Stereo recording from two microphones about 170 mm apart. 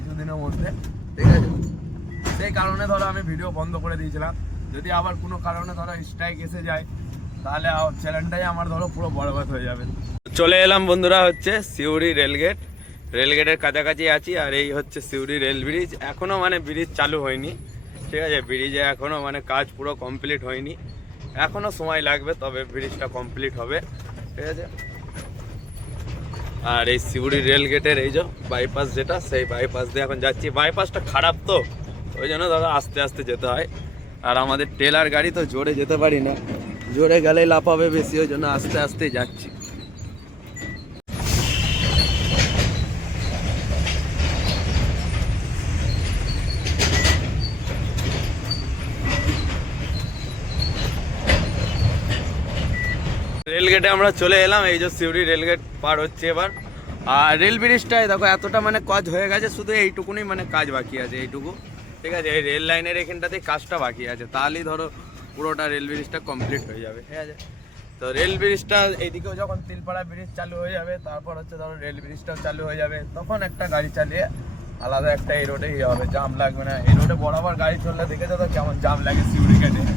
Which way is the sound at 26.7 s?
Centre (ahead or behind).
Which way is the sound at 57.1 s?
25° right (ahead or behind).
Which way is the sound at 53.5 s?
5° right (ahead or behind).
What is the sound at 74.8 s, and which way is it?
Speech, 15° right (ahead or behind).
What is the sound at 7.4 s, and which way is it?
Speech, 10° right (ahead or behind).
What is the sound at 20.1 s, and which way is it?
Speech, 5° right (ahead or behind).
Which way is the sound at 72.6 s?
20° right (ahead or behind).